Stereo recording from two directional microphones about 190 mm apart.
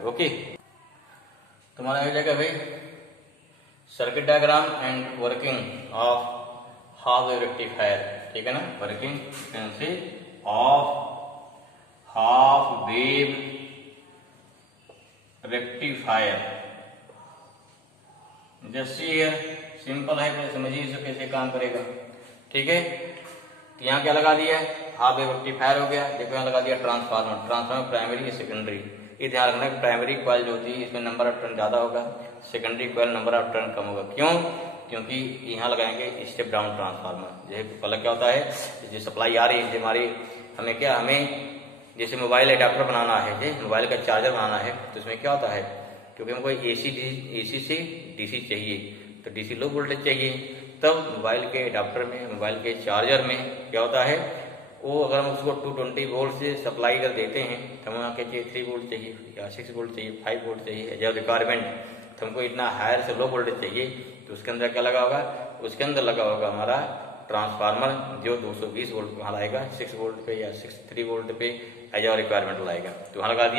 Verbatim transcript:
Okay, तुम्हारा हो जाएगा भाई circuit diagram and working of half wave rectifier, ठीक है ना। वर्किंग से of half wave rectifier, just here, simple है, समझिए इसको कैसे काम करेगा, ठीक है। तो यहाँ क्या लगा दिया है, हाफ वेव रेक्टिफायर हो गया। देखो यहाँ लगा दिया ट्रांसफार्मर, ट्रांसफार्मर प्राइमरी सेकेंडरी। ये ध्यान रखना कि प्राइमरी कॉइल जो होती है इसमें नंबर ऑफ टर्न ज्यादा होगा, secondary coil number of turn कम होगा। क्यों? क्योंकि यहाँ लगाएंगे स्टेप डाउन ट्रांसफार्मर। जैसे पहले क्या होता है, जो सप्लाई आ रही है हमारी, हमें क्या हमें जैसे मोबाइल एडाप्टर बनाना है, जैसे मोबाइल का चार्जर बनाना है, तो उसमें क्या होता है, क्योंकि हमको एसी एसी से डीसी चाहिए, तो डीसी लो वोल्टेज चाहिए, तब मोबाइल के एडाप्टर में, मोबाइल के चार्जर में क्या होता है, वो अगर हम उसको टू ट्वेंटी वोल्ट से सप्लाई कर देते हैं तो हमें क्या चाहिए, थ्री वोल्ट चाहिए या सिक्स वोल्ट चाहिए, फाइव वोल्ट चाहिए, जब रिक्वायरमेंट, तो हमको इतना हायर से लो वोल्टेज चाहिए, तो उसके अंदर क्या लगा होगा, उसके अंदर लगा होगा हमारा ट्रांसफार्मर, जो दो सौ बीस वोल्ट वहाँ लाएगा, सिक्स वोल्ट पे या सिक्स थ्री वोल्ट पे एज और रिक्वायरमेंट लाएगा, तो वहाँ लगा दिया।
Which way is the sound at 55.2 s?
10° left (ahead or behind).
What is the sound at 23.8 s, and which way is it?
A man's voice, 10° left (ahead or behind).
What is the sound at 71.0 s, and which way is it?
A man's voice, 15° left (ahead or behind).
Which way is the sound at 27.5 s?
10° left (ahead or behind).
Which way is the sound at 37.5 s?
10° left (ahead or behind).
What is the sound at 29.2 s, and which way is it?
A man's voice, 10° left (ahead or behind).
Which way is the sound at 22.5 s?
15° left (ahead or behind).